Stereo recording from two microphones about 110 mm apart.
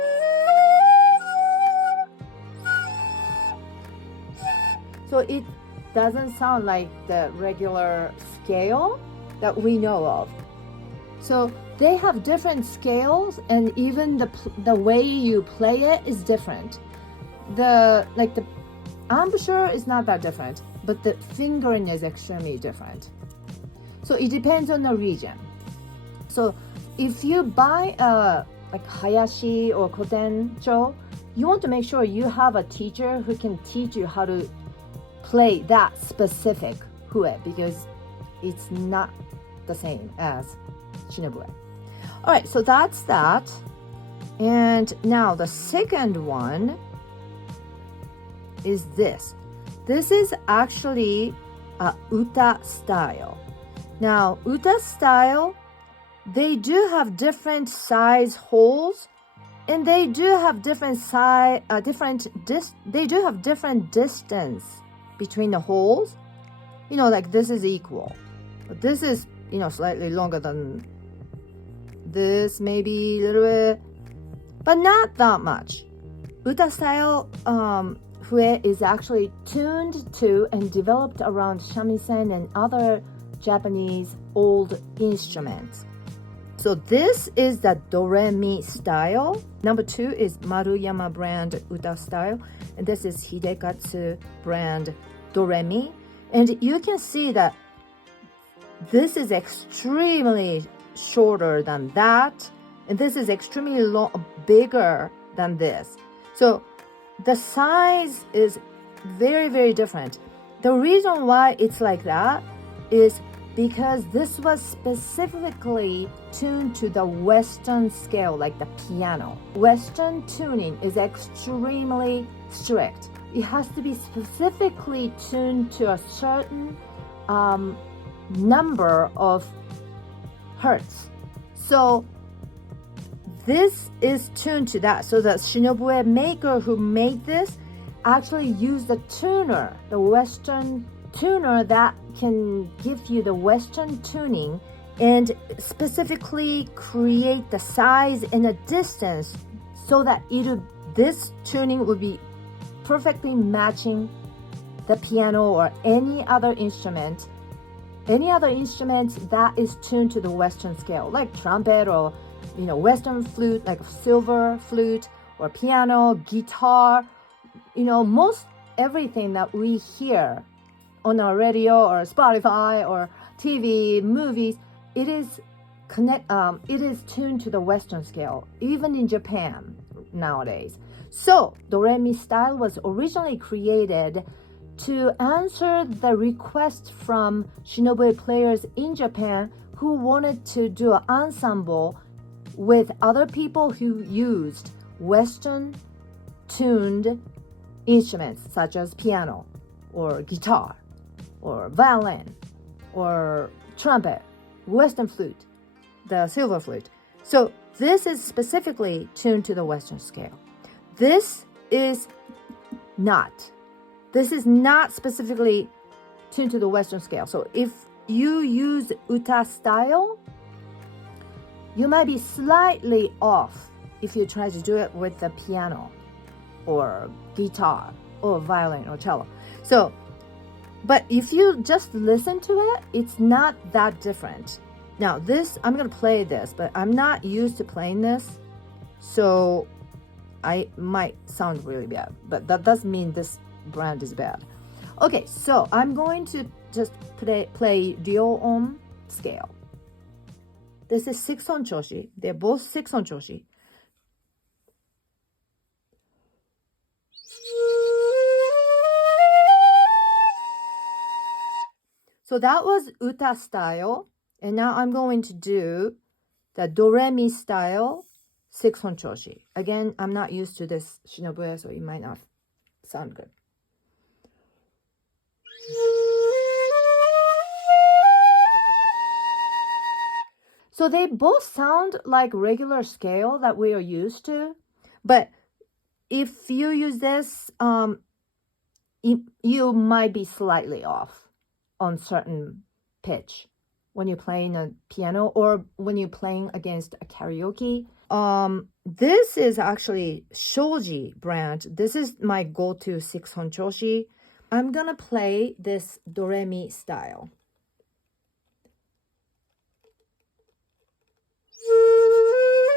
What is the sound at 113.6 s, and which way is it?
Speech, 40° left (ahead or behind).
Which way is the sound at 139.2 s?
45° left (ahead or behind).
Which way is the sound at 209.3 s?
40° left (ahead or behind).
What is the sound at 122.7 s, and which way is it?
Speech, 50° left (ahead or behind).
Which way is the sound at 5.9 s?
50° left (ahead or behind).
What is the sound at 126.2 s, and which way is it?
Music, 60° left (ahead or behind).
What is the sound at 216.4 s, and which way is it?
Speech, 45° left (ahead or behind).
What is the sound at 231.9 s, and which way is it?
Speech, 45° left (ahead or behind).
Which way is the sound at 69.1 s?
30° left (ahead or behind).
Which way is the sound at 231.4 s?
30° left (ahead or behind).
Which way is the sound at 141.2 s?
45° left (ahead or behind).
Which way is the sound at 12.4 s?
50° left (ahead or behind).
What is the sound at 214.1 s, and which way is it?
Speech, 30° left (ahead or behind).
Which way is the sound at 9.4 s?
45° left (ahead or behind).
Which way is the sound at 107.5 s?
20° left (ahead or behind).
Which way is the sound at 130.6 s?
50° left (ahead or behind).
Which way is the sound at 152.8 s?
50° left (ahead or behind).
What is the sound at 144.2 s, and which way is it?
Speech, 30° left (ahead or behind).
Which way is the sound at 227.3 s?
35° left (ahead or behind).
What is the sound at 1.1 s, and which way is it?
Music, 50° left (ahead or behind).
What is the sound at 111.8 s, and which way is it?
Speech, 25° left (ahead or behind).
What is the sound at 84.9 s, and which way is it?
Speech, 40° left (ahead or behind).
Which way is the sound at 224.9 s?
40° left (ahead or behind).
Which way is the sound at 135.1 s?
20° left (ahead or behind).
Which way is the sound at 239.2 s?
35° left (ahead or behind).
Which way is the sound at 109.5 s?
25° left (ahead or behind).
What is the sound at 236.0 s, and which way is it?
Speech, 45° left (ahead or behind).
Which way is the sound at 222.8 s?
30° left (ahead or behind).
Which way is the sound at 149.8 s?
45° left (ahead or behind).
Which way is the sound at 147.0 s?
30° left (ahead or behind).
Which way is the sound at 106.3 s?
35° left (ahead or behind).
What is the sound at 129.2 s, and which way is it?
Speech, 50° left (ahead or behind).